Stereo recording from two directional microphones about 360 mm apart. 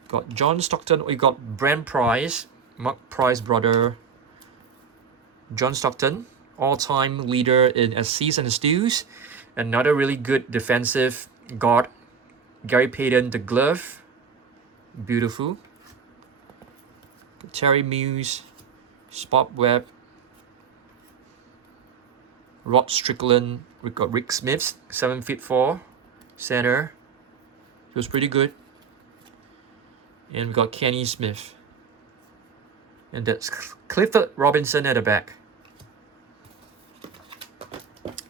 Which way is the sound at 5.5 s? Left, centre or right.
Centre.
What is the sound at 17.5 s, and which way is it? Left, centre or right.
Speech, centre.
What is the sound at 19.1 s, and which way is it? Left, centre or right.
Speech, centre.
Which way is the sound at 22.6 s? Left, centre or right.
Centre.